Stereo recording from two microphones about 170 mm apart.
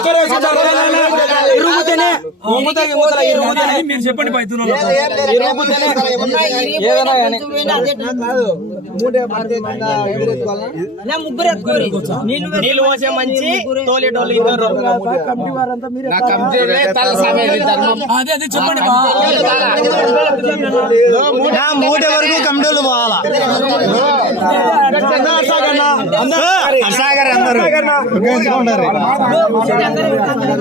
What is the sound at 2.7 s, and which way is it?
A man's voice, 25° left (ahead or behind).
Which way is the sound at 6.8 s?
30° left (ahead or behind).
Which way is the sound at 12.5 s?
50° right (ahead or behind).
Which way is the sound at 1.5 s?
20° left (ahead or behind).